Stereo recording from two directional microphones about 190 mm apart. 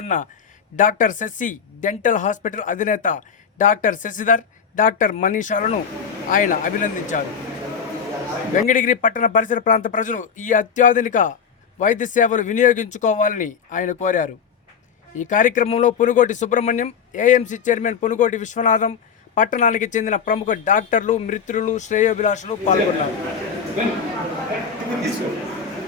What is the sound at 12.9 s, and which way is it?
Speech, 40° left (ahead or behind).